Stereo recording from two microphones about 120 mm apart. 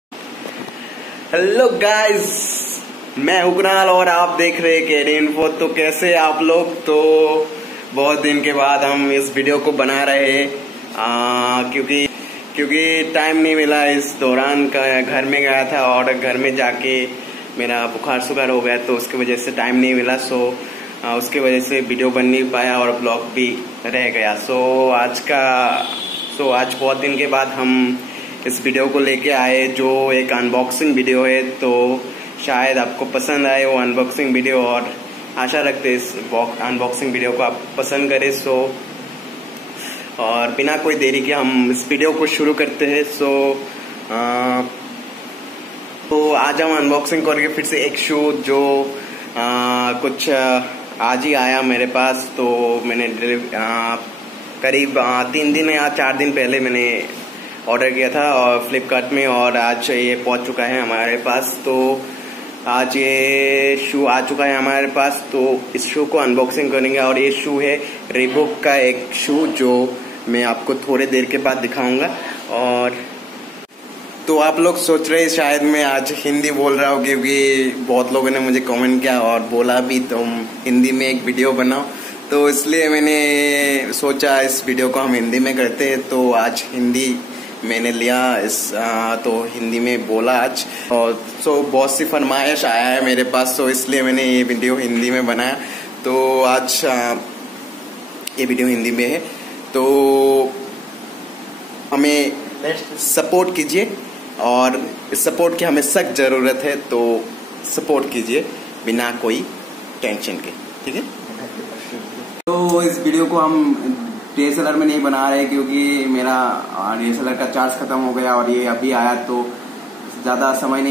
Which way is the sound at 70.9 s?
10° right (ahead or behind).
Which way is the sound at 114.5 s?
15° right (ahead or behind).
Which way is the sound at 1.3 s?
15° right (ahead or behind).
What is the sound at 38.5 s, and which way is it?
A man's voice, 20° right (ahead or behind).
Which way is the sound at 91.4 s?
5° left (ahead or behind).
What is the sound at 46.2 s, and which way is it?
Speech, 15° right (ahead or behind).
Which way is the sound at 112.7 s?
25° right (ahead or behind).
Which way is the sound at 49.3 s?
15° right (ahead or behind).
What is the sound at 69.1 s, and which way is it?
Speech, 30° right (ahead or behind).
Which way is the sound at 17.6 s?
5° right (ahead or behind).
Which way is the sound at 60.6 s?
15° right (ahead or behind).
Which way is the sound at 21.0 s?
15° right (ahead or behind).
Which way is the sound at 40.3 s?
15° right (ahead or behind).